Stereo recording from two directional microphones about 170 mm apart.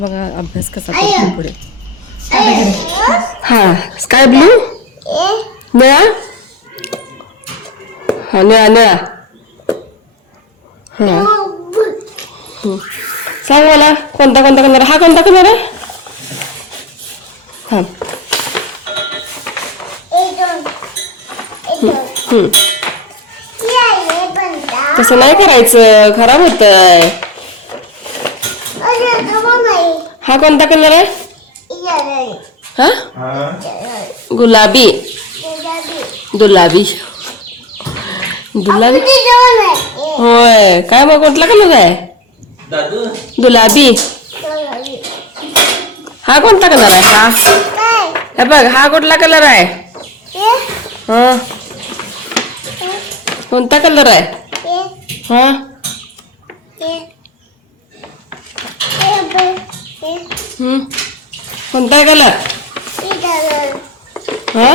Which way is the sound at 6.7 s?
65° left (ahead or behind).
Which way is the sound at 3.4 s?
65° left (ahead or behind).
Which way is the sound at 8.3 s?
65° left (ahead or behind).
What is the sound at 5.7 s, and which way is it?
Speech, 65° left (ahead or behind).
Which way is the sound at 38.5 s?
25° left (ahead or behind).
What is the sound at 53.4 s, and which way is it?
A woman's voice, 35° left (ahead or behind).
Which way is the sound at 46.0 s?
30° left (ahead or behind).